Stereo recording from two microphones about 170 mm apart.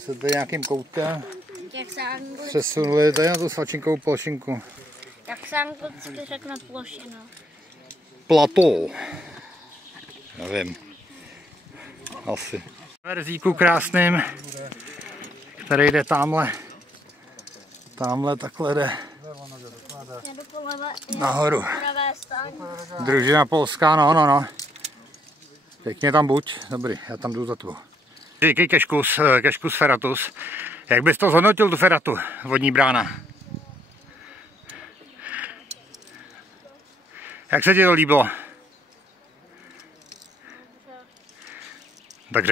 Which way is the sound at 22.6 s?
20° right (ahead or behind).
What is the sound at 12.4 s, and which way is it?
Speech, 10° right (ahead or behind).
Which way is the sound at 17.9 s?
20° right (ahead or behind).